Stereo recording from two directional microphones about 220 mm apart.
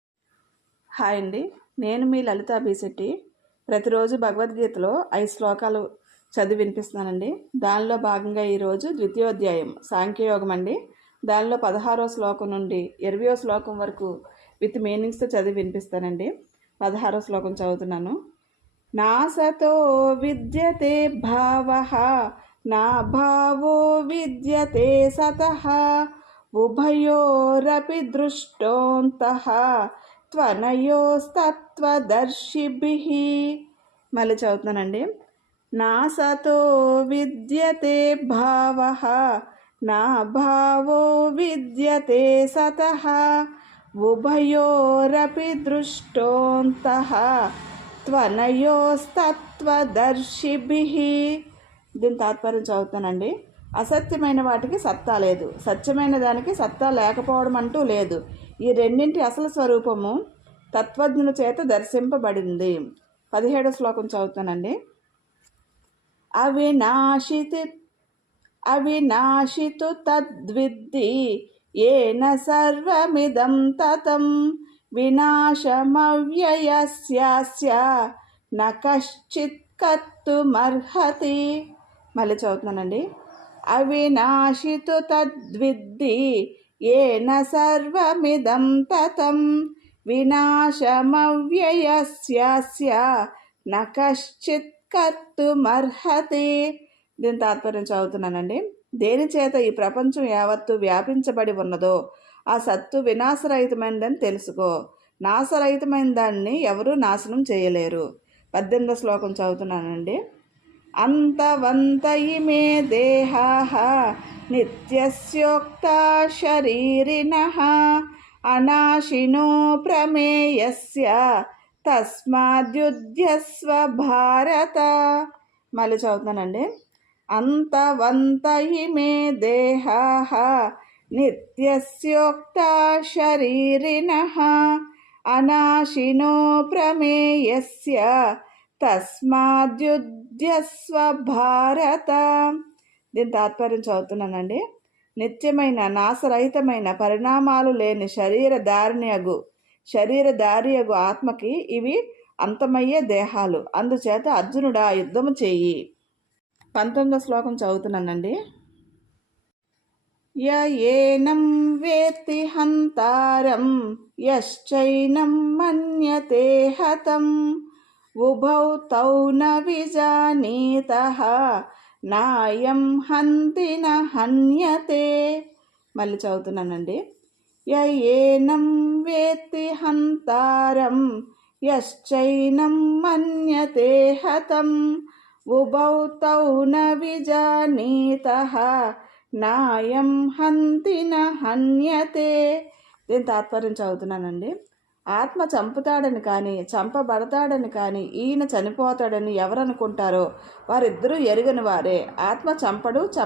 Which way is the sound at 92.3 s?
20° right (ahead or behind).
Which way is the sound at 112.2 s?
45° right (ahead or behind).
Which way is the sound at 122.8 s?
20° right (ahead or behind).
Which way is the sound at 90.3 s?
25° right (ahead or behind).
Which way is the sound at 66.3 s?
25° right (ahead or behind).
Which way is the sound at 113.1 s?
20° right (ahead or behind).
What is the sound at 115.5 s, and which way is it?
Child singing, 20° right (ahead or behind).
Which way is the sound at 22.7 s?
25° right (ahead or behind).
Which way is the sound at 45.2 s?
25° right (ahead or behind).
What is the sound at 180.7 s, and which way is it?
A woman's voice, 20° right (ahead or behind).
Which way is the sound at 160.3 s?
25° right (ahead or behind).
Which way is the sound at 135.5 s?
20° right (ahead or behind).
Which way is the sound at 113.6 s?
20° right (ahead or behind).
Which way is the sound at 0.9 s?
30° right (ahead or behind).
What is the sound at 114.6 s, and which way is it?
Music, 40° right (ahead or behind).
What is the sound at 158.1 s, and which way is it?
Female singing, 25° right (ahead or behind).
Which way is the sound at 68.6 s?
25° right (ahead or behind).